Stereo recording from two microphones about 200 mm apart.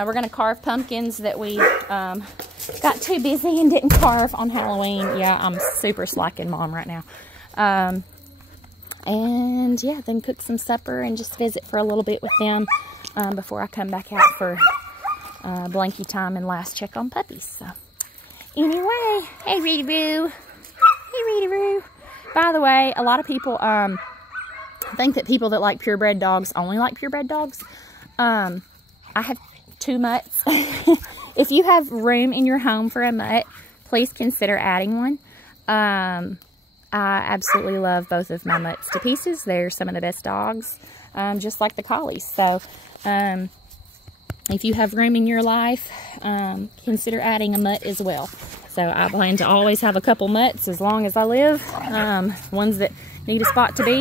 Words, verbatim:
We're going to carve pumpkins that we um, got too busy and didn't carve on Halloween. Yeah, I'm super slacking mom right now. Um, and yeah, then cook some supper and just visit for a little bit with them um, before I come back out for uh, blankie time and last check on puppies. So anyway, hey Reedy Roo. Hey Reedy Roo. By the way, a lot of people um, think that people that like purebred dogs only like purebred dogs. Um, I have two mutts. If you have room in your home for a mutt, please consider adding one. Um, I absolutely love both of my mutts to pieces. They're some of the best dogs, um, just like the collies. So, um, if you have room in your life, um, consider adding a mutt as well. So, I plan to always have a couple mutts as long as I live. Um, ones that need a spot to be.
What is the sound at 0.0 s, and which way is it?
Speech, 5° left (ahead or behind).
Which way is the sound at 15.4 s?
25° left (ahead or behind).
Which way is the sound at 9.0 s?
20° left (ahead or behind).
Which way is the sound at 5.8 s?
15° left (ahead or behind).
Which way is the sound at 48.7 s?
35° left (ahead or behind).